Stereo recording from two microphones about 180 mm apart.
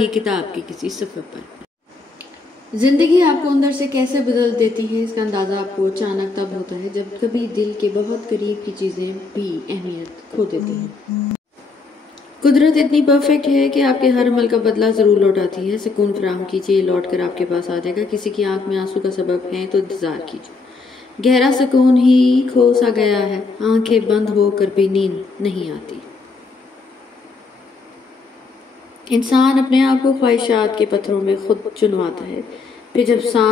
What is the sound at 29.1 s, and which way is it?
Speech, centre (ahead or behind).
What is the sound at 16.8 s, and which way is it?
Speech, centre (ahead or behind).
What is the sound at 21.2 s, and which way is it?
Speech, centre (ahead or behind).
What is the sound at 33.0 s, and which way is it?
Speech, centre (ahead or behind).